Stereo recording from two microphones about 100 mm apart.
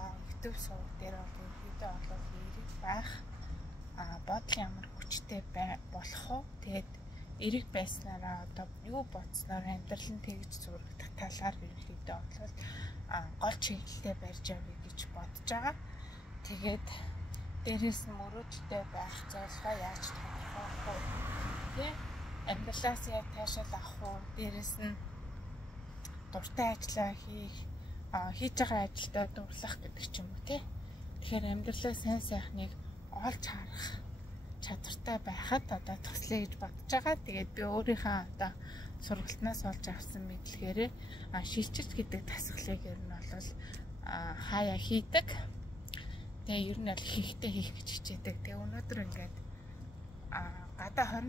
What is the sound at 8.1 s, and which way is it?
A woman's voice, 35° left (ahead or behind).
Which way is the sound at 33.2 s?
40° left (ahead or behind).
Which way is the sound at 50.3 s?
30° left (ahead or behind).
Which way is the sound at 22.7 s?
45° left (ahead or behind).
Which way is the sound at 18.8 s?
Centre (ahead or behind).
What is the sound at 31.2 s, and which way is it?
A woman's voice, 65° left (ahead or behind).